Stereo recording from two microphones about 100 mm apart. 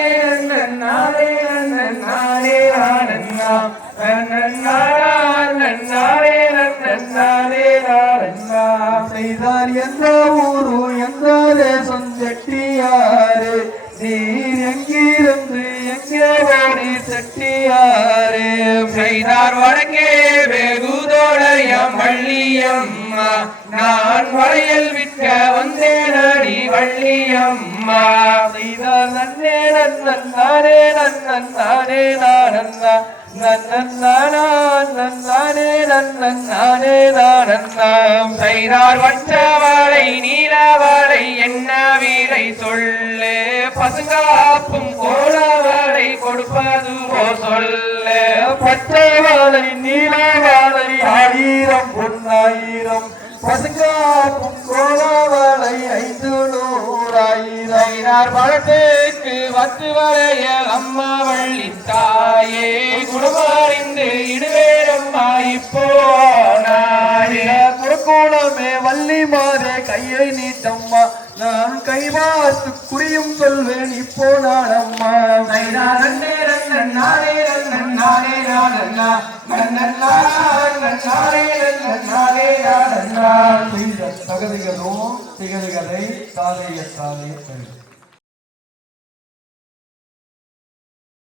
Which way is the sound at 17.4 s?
10° left (ahead or behind).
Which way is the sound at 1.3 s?
25° left (ahead or behind).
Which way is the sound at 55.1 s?
5° left (ahead or behind).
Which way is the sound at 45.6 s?
15° left (ahead or behind).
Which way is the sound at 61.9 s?
10° left (ahead or behind).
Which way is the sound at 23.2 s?
10° left (ahead or behind).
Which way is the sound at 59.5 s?
5° left (ahead or behind).